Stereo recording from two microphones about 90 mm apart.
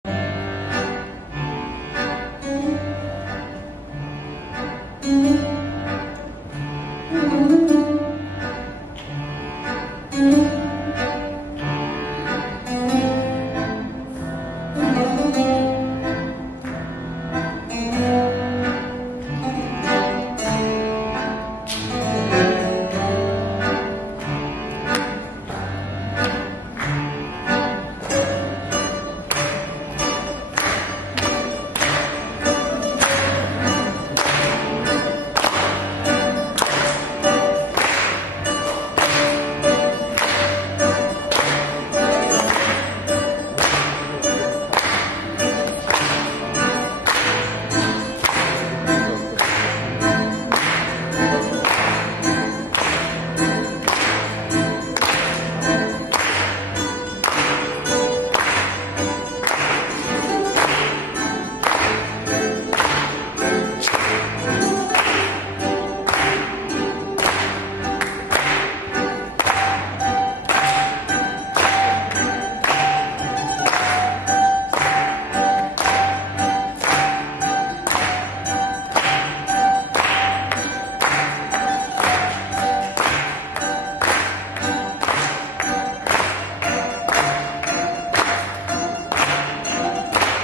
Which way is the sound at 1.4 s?
20° right (ahead or behind).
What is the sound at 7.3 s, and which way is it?
Music, 20° right (ahead or behind).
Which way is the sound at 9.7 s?
20° right (ahead or behind).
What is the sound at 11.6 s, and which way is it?
Music, 20° right (ahead or behind).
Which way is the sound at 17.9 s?
20° right (ahead or behind).